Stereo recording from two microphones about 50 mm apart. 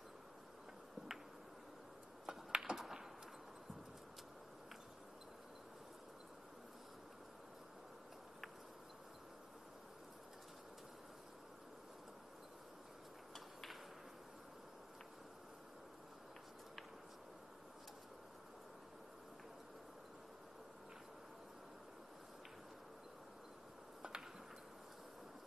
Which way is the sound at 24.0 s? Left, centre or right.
Centre.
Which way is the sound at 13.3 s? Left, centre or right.
Centre.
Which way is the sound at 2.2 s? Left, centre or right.
Centre.